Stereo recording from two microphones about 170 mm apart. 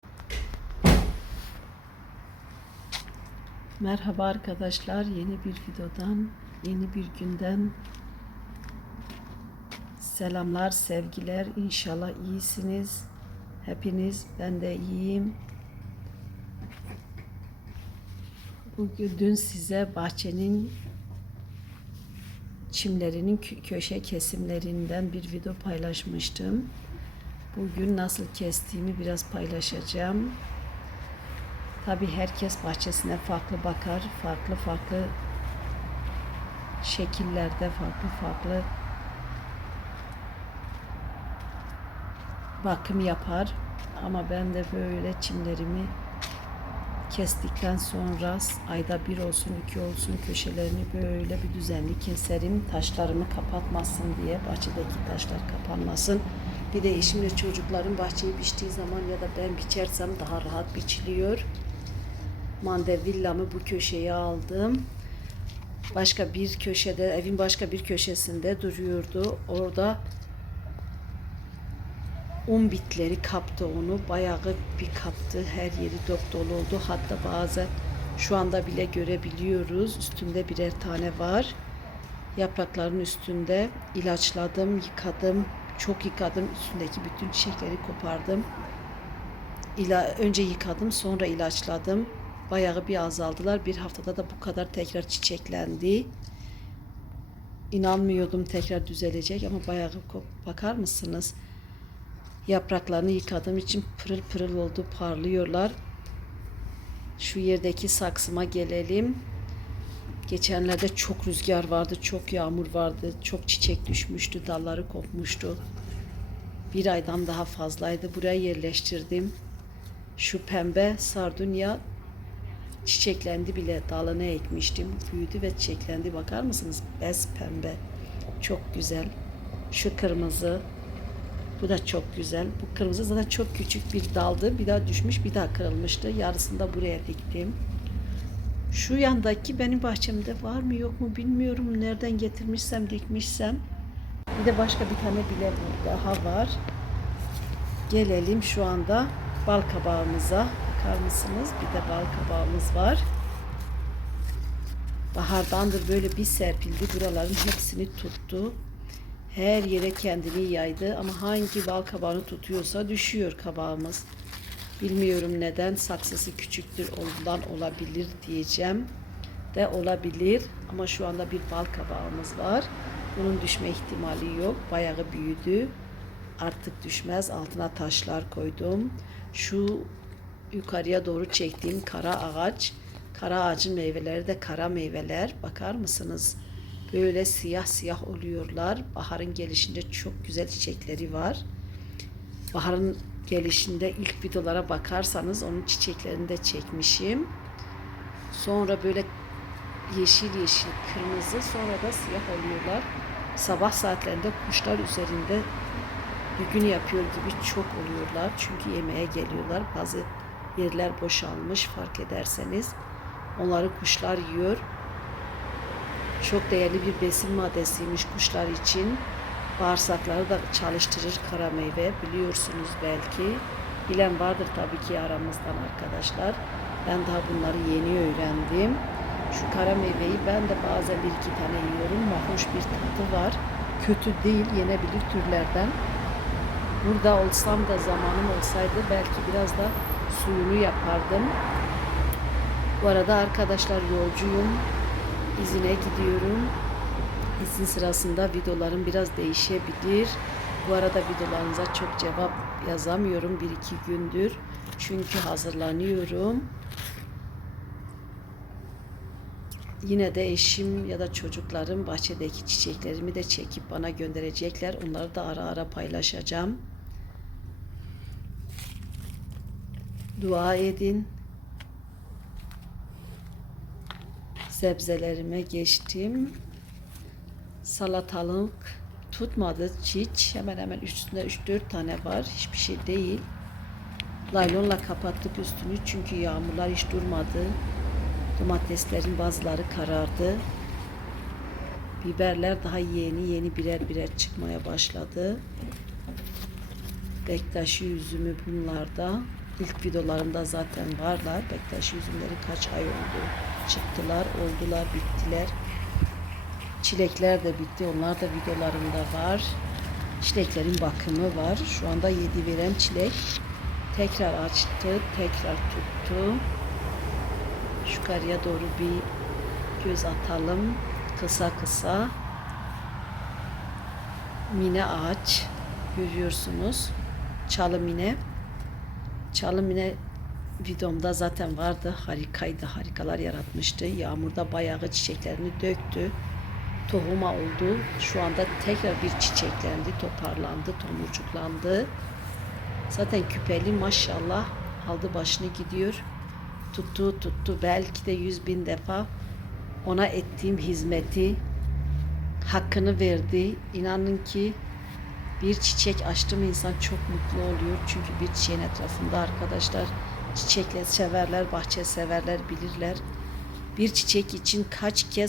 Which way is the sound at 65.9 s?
10° left (ahead or behind).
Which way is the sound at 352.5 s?
5° left (ahead or behind).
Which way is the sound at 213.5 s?
10° left (ahead or behind).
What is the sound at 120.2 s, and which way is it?
Speech, 10° left (ahead or behind).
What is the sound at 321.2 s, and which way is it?
Speech, 5° left (ahead or behind).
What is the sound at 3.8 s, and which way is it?
Speech, 5° left (ahead or behind).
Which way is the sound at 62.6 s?
15° left (ahead or behind).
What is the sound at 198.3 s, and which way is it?
Speech, 5° left (ahead or behind).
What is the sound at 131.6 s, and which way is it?
Speech, 10° left (ahead or behind).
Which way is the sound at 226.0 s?
10° left (ahead or behind).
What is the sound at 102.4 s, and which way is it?
Speech, 5° left (ahead or behind).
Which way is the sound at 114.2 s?
5° left (ahead or behind).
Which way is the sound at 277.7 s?
10° left (ahead or behind).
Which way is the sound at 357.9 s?
5° left (ahead or behind).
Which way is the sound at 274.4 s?
10° left (ahead or behind).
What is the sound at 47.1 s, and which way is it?
A woman's voice, 5° left (ahead or behind).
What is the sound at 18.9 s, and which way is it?
Speech, 5° left (ahead or behind).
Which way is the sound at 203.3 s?
10° left (ahead or behind).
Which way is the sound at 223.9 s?
10° left (ahead or behind).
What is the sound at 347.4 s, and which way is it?
A woman's voice, 5° left (ahead or behind).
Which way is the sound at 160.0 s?
10° left (ahead or behind).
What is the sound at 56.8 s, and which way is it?
Speech, 15° left (ahead or behind).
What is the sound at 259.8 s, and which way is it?
Speech, 10° left (ahead or behind).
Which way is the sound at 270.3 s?
10° left (ahead or behind).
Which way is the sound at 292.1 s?
15° left (ahead or behind).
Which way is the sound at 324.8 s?
Centre (ahead or behind).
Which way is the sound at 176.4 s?
15° left (ahead or behind).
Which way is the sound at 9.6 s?
5° left (ahead or behind).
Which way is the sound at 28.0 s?
Centre (ahead or behind).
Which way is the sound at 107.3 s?
5° left (ahead or behind).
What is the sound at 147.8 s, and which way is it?
Speech, 15° left (ahead or behind).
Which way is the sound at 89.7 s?
Centre (ahead or behind).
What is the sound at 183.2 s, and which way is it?
Speech, 10° left (ahead or behind).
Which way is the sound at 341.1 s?
5° left (ahead or behind).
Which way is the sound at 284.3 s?
10° left (ahead or behind).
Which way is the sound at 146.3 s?
10° left (ahead or behind).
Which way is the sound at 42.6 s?
Centre (ahead or behind).